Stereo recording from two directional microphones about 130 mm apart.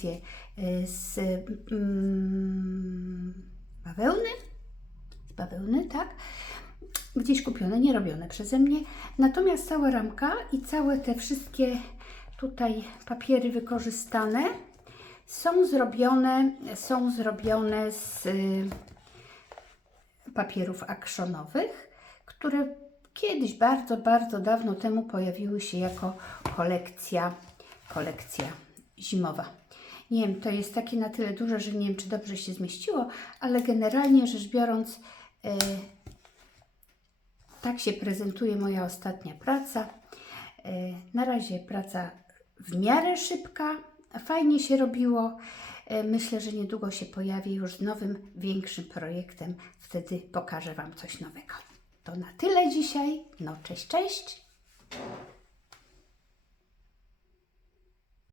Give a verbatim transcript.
z mm, bawełny, z bawełny, tak? Gdzieś kupione, nie robione przeze mnie. Natomiast cała ramka i całe te wszystkie tutaj papiery wykorzystane są zrobione, są zrobione z papierów akszonowych, które kiedyś, bardzo, bardzo dawno temu pojawiły się jako kolekcja, kolekcja zimowa. Nie wiem, to jest takie na tyle duże, że nie wiem, czy dobrze się zmieściło, ale generalnie rzecz biorąc, yy, tak się prezentuje moja ostatnia praca. Yy, na razie praca w miarę szybka, fajnie się robiło. Yy, myślę, że niedługo się pojawi już z nowym, większym projektem. Wtedy pokażę Wam coś nowego. To na tyle dzisiaj. No, cześć, cześć!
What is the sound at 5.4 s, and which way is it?
Speech, 30° left (ahead or behind).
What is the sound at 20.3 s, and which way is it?
A woman's voice, 25° left (ahead or behind).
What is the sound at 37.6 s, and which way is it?
A woman's voice, 25° left (ahead or behind).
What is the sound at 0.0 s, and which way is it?
Speech, 20° left (ahead or behind).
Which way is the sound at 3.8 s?
25° left (ahead or behind).